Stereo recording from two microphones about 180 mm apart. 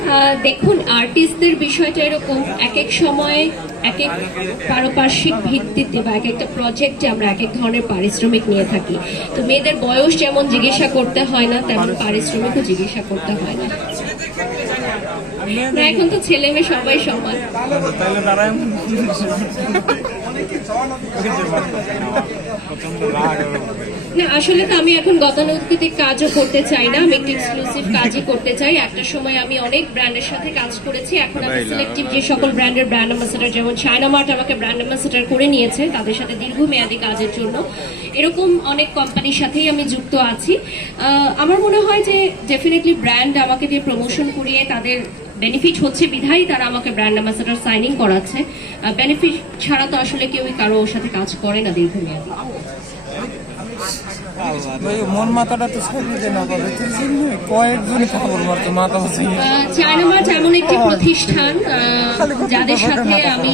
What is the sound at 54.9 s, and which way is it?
A man's voice, 25° left (ahead or behind).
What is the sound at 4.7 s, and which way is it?
A woman's voice, 65° left (ahead or behind).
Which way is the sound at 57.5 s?
25° left (ahead or behind).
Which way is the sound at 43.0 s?
65° left (ahead or behind).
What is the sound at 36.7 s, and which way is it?
A woman's voice, 65° left (ahead or behind).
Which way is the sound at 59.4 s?
65° left (ahead or behind).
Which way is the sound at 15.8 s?
65° left (ahead or behind).